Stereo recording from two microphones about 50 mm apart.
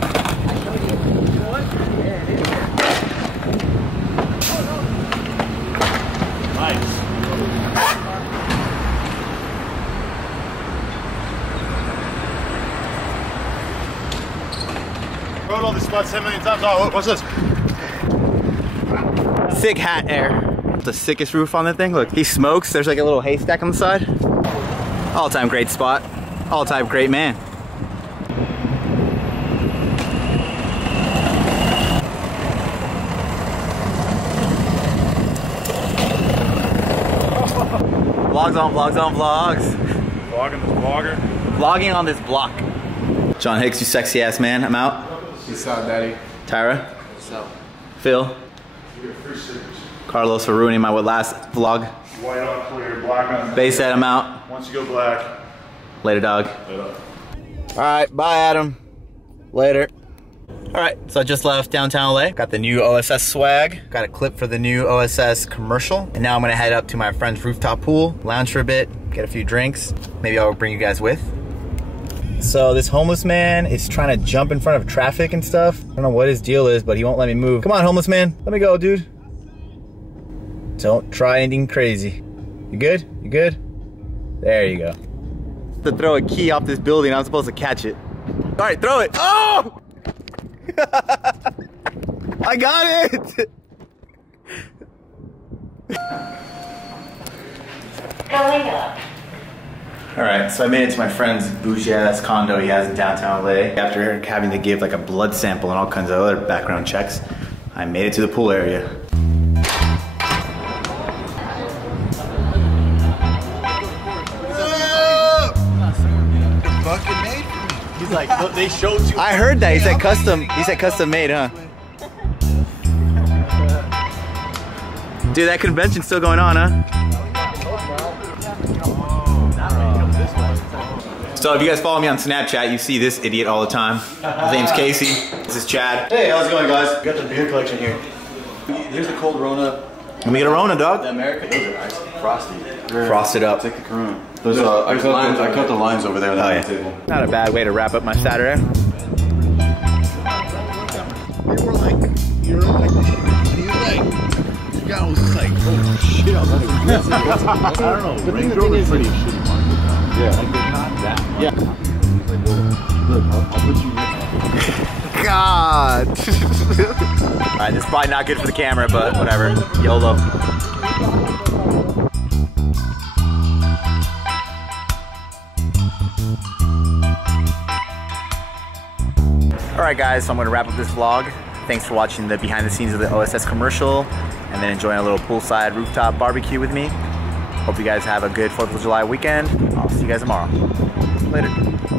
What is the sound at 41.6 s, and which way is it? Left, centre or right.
Speech, right.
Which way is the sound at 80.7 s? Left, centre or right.
Centre.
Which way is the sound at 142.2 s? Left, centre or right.
Centre.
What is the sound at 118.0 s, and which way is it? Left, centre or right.
Speech, centre.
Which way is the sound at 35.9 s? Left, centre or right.
Centre.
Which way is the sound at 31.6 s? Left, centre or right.
Centre.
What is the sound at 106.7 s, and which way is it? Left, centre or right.
Speech, centre.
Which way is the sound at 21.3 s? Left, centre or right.
Centre.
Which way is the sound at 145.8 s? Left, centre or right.
Centre.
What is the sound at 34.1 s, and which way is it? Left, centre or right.
Vehicle, centre.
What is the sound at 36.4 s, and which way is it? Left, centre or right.
Vehicle, left.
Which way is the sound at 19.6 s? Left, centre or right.
Centre.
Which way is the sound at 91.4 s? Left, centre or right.
Left.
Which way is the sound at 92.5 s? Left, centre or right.
Left.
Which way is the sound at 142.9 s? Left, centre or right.
Centre.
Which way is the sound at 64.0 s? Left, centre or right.
Centre.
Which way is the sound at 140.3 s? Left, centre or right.
Centre.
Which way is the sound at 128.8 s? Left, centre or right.
Centre.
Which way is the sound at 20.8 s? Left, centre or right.
Centre.